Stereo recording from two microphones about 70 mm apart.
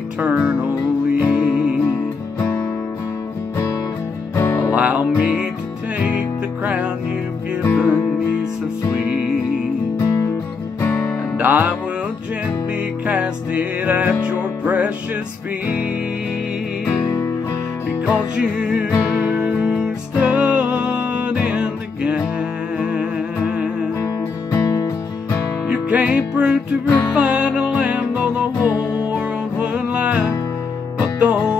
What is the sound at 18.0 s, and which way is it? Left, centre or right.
Music, centre.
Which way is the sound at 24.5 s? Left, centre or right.
Left.